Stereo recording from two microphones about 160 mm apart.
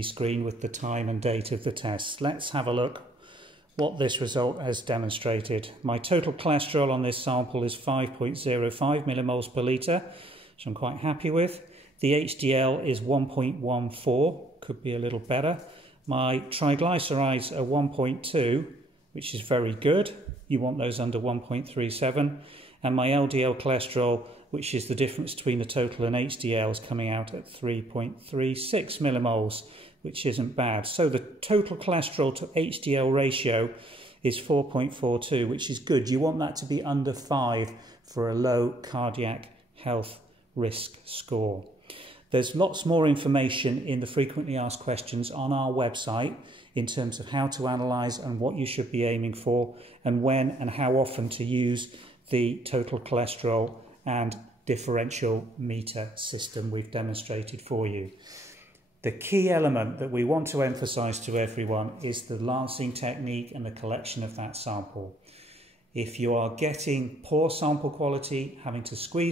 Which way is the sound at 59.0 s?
15° right (ahead or behind).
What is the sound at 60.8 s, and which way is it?
Speech, 40° right (ahead or behind).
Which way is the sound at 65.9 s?
40° right (ahead or behind).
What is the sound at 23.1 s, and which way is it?
Speech, 35° right (ahead or behind).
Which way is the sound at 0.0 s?
35° right (ahead or behind).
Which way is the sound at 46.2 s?
30° right (ahead or behind).